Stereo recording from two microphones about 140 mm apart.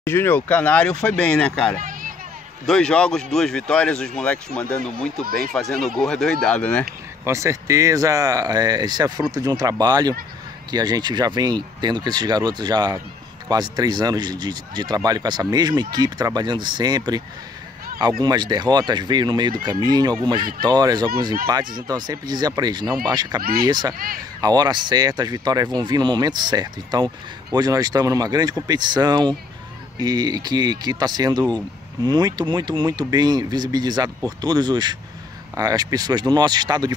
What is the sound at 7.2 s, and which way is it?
Speech, 20° right (ahead or behind).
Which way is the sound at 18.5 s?
30° right (ahead or behind).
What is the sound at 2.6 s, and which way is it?
Speech, 5° left (ahead or behind).